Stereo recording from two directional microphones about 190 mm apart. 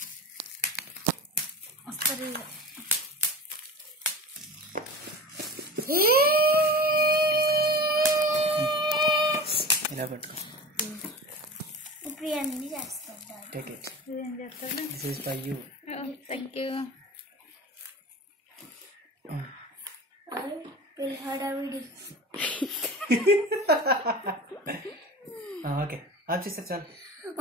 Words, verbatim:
వస్తారు ఇలా పెట్టుకో. ఇప్పుడు అన్నీ చేస్తుంటారు. Take it. ఏం చేస్తాను? This is for you. Thank you. Okay of చేస్తారు చాలు.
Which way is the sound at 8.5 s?
25° right (ahead or behind).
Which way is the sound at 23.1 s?
55° right (ahead or behind).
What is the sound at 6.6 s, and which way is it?
Music, 55° right (ahead or behind).